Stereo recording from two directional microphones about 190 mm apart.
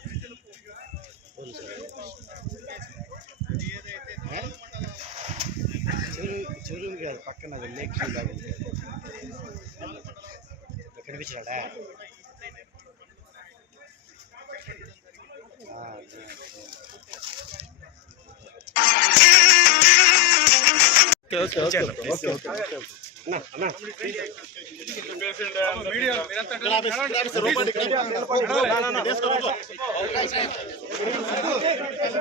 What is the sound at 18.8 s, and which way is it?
Music, 55° left (ahead or behind).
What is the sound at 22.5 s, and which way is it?
Speech, 5° right (ahead or behind).